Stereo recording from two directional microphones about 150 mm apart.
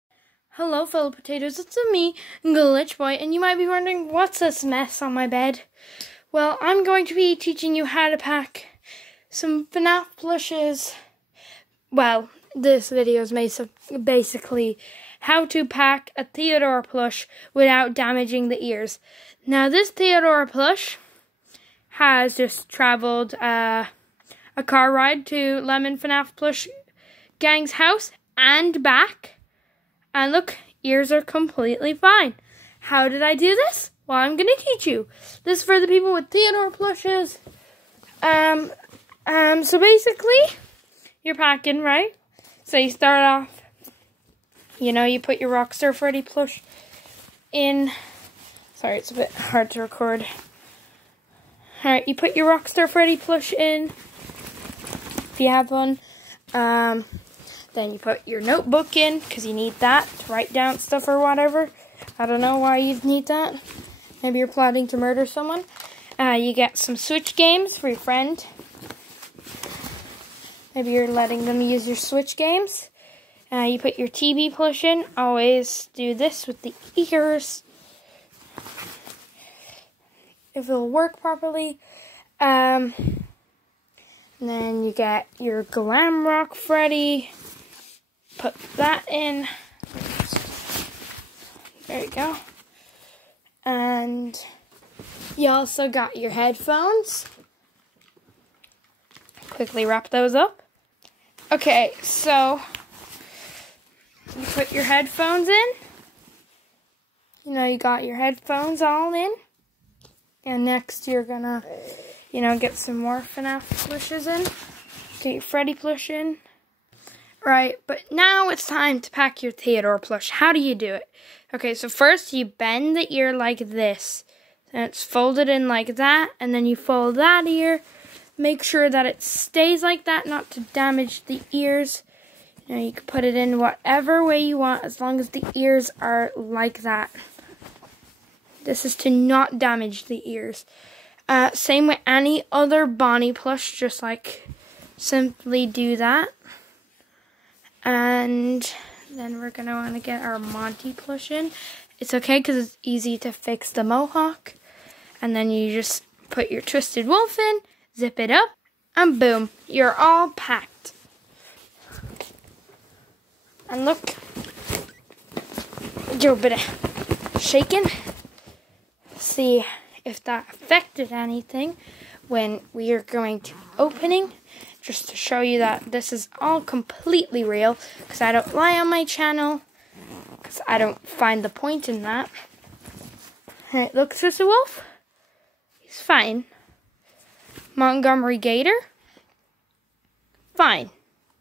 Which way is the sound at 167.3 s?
5° right (ahead or behind).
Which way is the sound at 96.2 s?
35° left (ahead or behind).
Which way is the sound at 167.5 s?
Centre (ahead or behind).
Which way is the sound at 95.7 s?
25° left (ahead or behind).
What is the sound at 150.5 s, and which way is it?
Speech, centre (ahead or behind).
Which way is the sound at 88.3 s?
5° left (ahead or behind).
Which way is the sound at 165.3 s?
25° left (ahead or behind).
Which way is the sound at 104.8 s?
15° left (ahead or behind).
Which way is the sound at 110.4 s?
20° left (ahead or behind).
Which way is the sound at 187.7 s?
Centre (ahead or behind).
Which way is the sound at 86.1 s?
10° left (ahead or behind).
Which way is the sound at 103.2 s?
Centre (ahead or behind).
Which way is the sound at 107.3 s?
20° left (ahead or behind).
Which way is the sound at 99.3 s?
5° left (ahead or behind).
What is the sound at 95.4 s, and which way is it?
Speech, 45° left (ahead or behind).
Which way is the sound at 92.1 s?
10° left (ahead or behind).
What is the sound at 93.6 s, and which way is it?
Speech, 20° left (ahead or behind).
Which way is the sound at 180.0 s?
10° right (ahead or behind).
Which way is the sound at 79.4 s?
10° left (ahead or behind).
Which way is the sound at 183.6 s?
20° left (ahead or behind).